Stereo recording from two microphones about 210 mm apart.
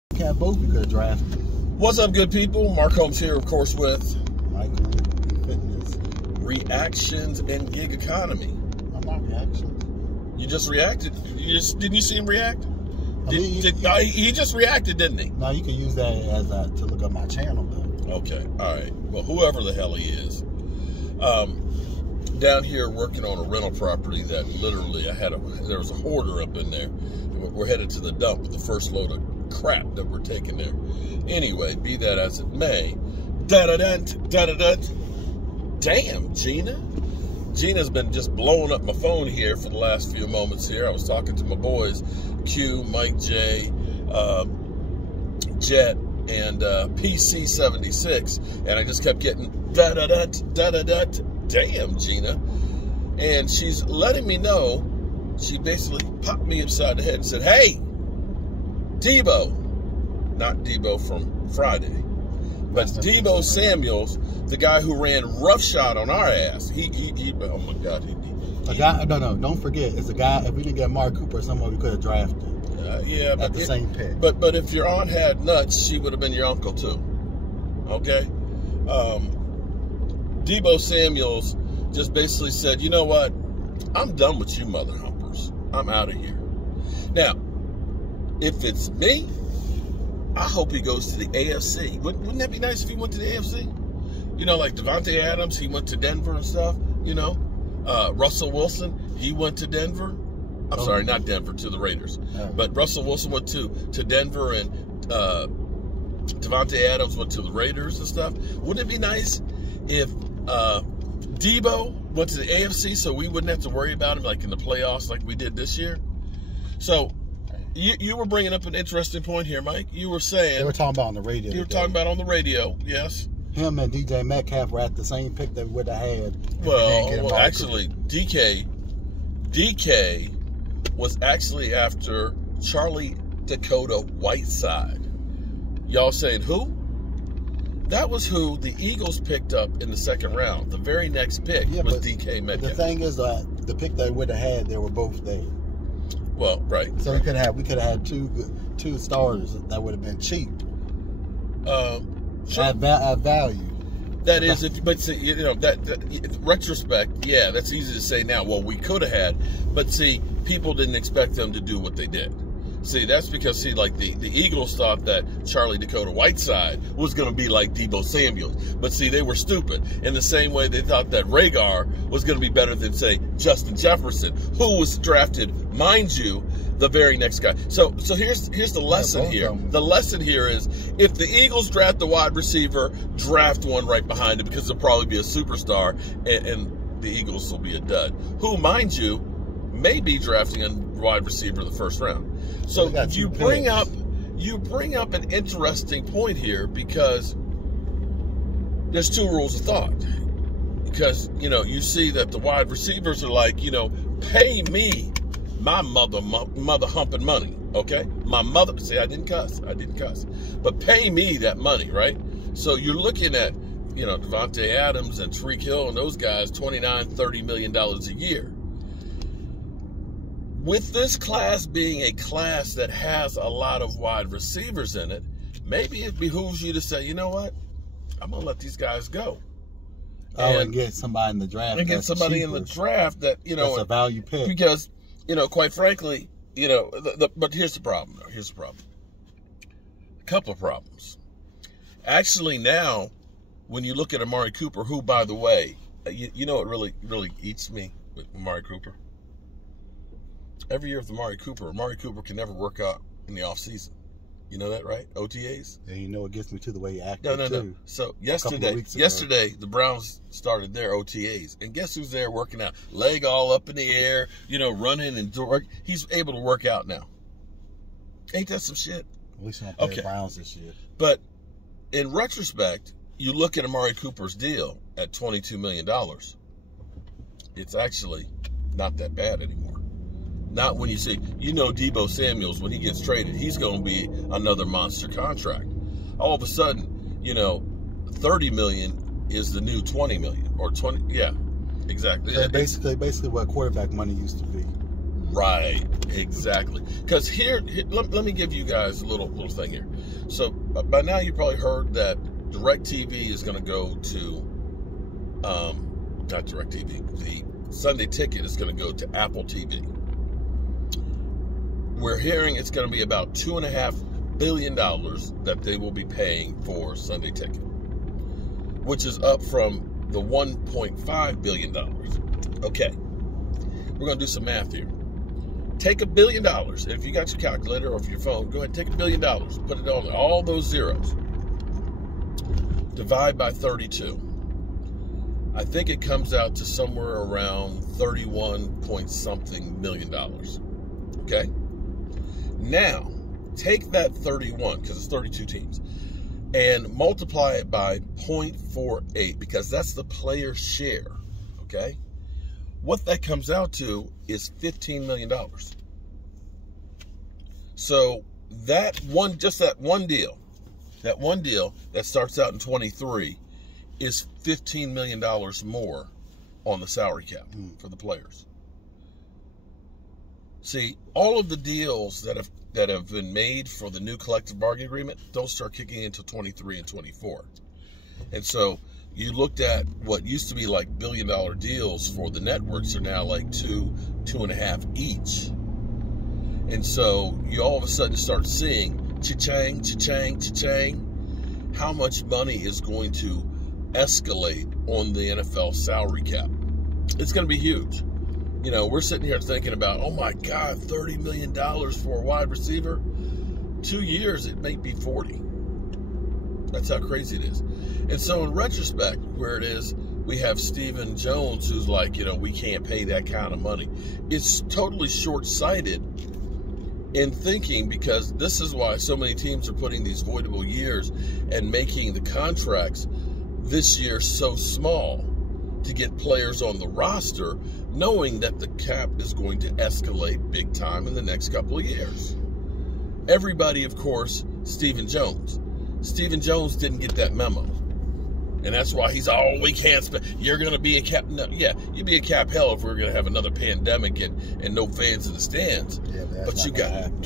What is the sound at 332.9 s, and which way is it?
Speech, 20° left (ahead or behind).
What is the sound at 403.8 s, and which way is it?
Speech, 20° left (ahead or behind).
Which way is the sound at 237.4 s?
15° left (ahead or behind).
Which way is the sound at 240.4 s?
20° left (ahead or behind).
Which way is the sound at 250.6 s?
15° left (ahead or behind).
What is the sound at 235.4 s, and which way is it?
Speech, 20° left (ahead or behind).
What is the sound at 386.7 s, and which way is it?
Speech, 20° left (ahead or behind).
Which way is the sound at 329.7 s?
20° left (ahead or behind).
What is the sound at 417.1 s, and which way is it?
Speech, 20° left (ahead or behind).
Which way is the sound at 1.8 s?
20° left (ahead or behind).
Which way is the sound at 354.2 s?
20° left (ahead or behind).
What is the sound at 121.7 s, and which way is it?
Speech, 25° left (ahead or behind).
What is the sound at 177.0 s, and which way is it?
Speech, 20° left (ahead or behind).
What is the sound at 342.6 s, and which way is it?
Speech, 20° left (ahead or behind).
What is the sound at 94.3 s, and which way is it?
Speech, 20° left (ahead or behind).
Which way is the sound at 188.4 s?
20° left (ahead or behind).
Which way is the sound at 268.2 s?
20° left (ahead or behind).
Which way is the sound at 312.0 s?
20° left (ahead or behind).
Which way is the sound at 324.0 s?
20° left (ahead or behind).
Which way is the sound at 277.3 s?
20° left (ahead or behind).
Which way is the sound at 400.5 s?
20° left (ahead or behind).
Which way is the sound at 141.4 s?
20° left (ahead or behind).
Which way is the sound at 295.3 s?
20° left (ahead or behind).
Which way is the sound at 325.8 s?
20° left (ahead or behind).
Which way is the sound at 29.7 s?
20° left (ahead or behind).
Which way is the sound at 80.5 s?
25° left (ahead or behind).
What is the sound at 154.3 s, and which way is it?
Speech, 20° left (ahead or behind).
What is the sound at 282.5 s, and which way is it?
Speech, 20° left (ahead or behind).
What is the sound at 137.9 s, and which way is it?
Speech, 20° left (ahead or behind).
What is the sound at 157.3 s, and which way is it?
Speech, 20° left (ahead or behind).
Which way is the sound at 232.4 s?
15° left (ahead or behind).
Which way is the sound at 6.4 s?
20° left (ahead or behind).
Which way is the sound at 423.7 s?
20° left (ahead or behind).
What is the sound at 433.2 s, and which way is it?
Speech, 20° left (ahead or behind).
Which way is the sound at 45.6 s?
20° left (ahead or behind).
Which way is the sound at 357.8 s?
15° left (ahead or behind).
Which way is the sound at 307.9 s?
20° left (ahead or behind).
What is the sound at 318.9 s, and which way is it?
Speech, 20° left (ahead or behind).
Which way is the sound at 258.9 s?
20° left (ahead or behind).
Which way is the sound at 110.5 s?
20° left (ahead or behind).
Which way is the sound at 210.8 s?
20° left (ahead or behind).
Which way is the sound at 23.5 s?
20° left (ahead or behind).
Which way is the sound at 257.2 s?
15° left (ahead or behind).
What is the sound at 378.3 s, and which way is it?
Speech, 15° left (ahead or behind).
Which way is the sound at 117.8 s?
20° left (ahead or behind).